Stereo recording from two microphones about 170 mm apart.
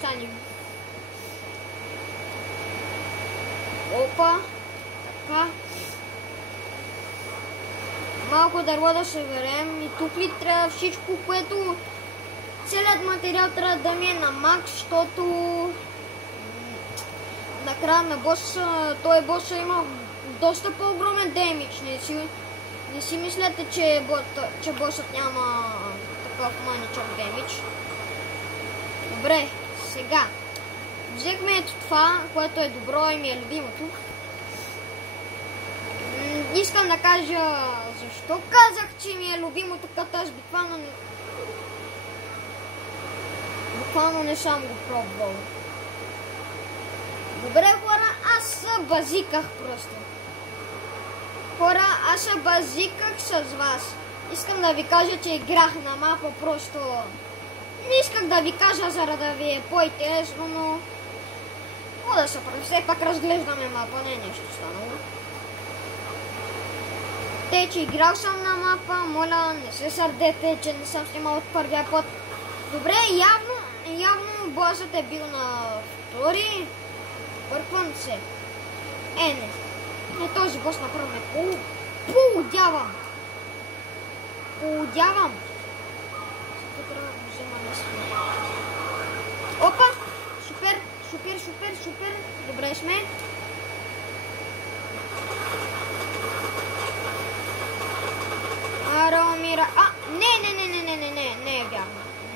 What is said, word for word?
saniye. Opa. Така. Малко дърво да съберем и тук ли трябва всичко, което целият материал трябва да ми е на макс, защото накрая на боса, той боса има доста по-огромен демидж. Не си, не си мислете, че, че босът няма такъв маничък демидж. Добре, сега взехме ето това, което е добро и ми е любимото. Искам да кажа защо казах, че ми е любимото, като аз буквално не... буквално не съм го пробвал. Добре, хора, аз се базиках просто. Хора, аз се базиках с вас. Искам да ви кажа, че играх на мапа, просто не исках да ви кажа, за да ви е по-интересно, но мога да се прави, все пак разглеждаме мапа, не е нещо станало. Те, че играл съм на мапа, моля, не се сърдете, че не съм снимал от първия път. Добре, явно, явно босът е бил на втори. Бърквам се. Е, не. Не, този бос направо ме пол... полудявам. Полудявам. Сега трябва да взема нещо. Опа! Супер, супер, супер, супер. Добре сме. Аромира. А, не, не, не, не, не, не, не, не е вярно.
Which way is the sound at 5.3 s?
35° left (ahead or behind).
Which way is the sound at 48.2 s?
30° left (ahead or behind).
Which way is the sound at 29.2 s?
30° left (ahead or behind).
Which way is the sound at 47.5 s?
35° left (ahead or behind).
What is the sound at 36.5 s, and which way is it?
A woman's voice, 30° left (ahead or behind).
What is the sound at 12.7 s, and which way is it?
Speech, 30° left (ahead or behind).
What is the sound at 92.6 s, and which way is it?
Speech, 35° left (ahead or behind).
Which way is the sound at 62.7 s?
30° left (ahead or behind).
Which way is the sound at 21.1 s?
35° left (ahead or behind).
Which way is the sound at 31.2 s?
30° left (ahead or behind).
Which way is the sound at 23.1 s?
30° left (ahead or behind).